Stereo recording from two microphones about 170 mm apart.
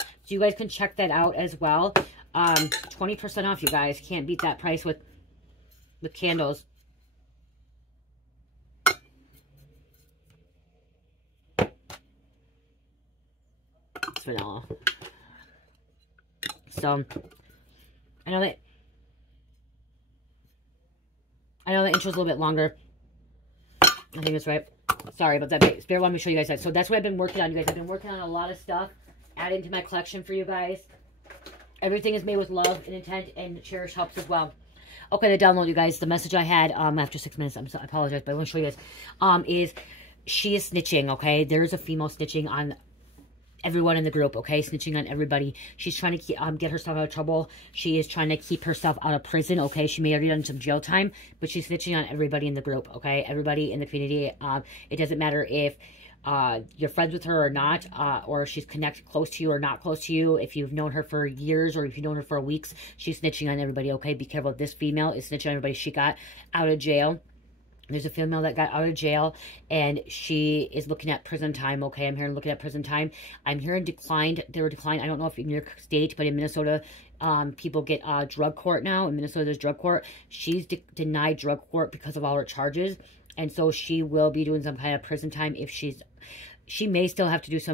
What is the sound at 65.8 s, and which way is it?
Speech, 45° left (ahead or behind).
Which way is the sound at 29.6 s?
50° left (ahead or behind).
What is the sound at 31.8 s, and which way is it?
Speech, 45° left (ahead or behind).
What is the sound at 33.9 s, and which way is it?
A woman's voice, 60° left (ahead or behind).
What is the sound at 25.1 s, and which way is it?
Speech, 50° left (ahead or behind).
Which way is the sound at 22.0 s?
40° left (ahead or behind).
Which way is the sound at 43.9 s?
40° left (ahead or behind).